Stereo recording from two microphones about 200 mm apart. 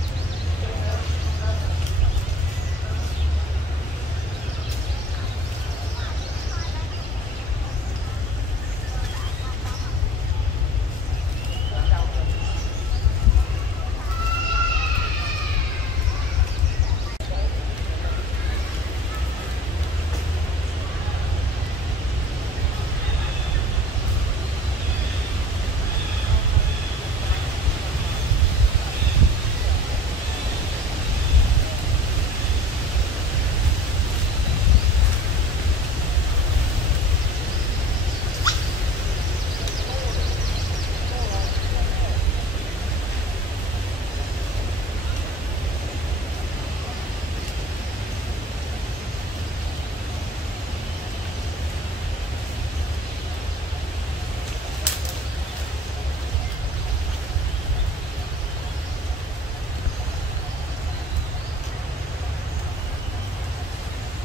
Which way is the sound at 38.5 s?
20° left (ahead or behind).